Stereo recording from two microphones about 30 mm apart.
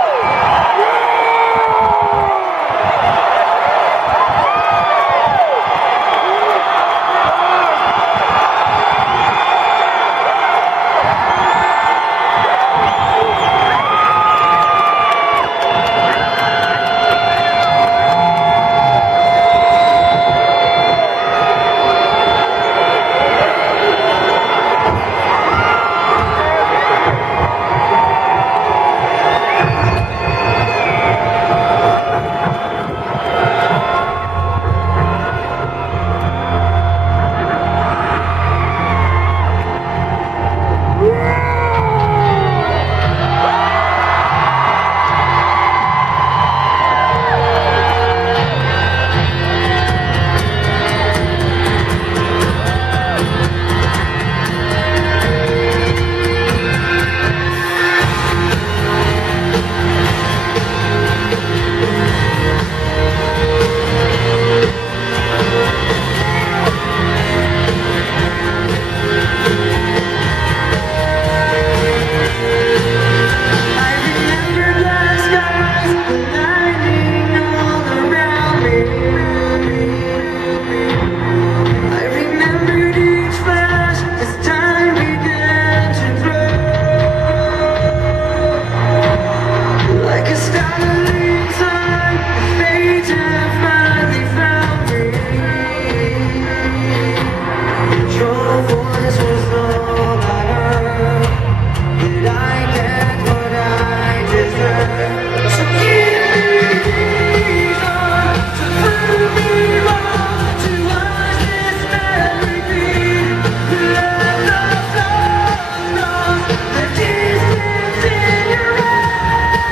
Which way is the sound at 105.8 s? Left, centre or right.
Left.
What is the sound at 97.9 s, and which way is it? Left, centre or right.
Music, left.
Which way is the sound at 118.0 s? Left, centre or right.
Left.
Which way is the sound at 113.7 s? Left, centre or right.
Left.